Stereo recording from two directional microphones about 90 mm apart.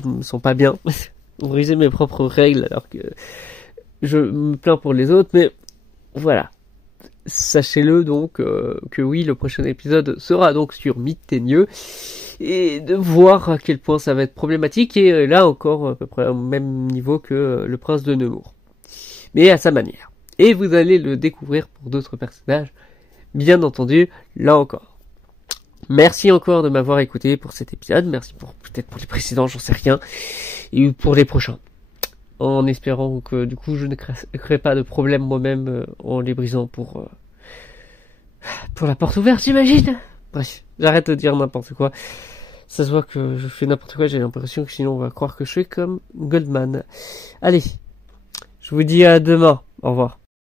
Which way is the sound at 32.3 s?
10° left (ahead or behind).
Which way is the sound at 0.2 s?
30° left (ahead or behind).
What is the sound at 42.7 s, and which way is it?
Speech, 90° left.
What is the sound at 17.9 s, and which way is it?
Speech, 5° left (ahead or behind).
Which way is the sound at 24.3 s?
20° left (ahead or behind).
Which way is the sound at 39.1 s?
15° left (ahead or behind).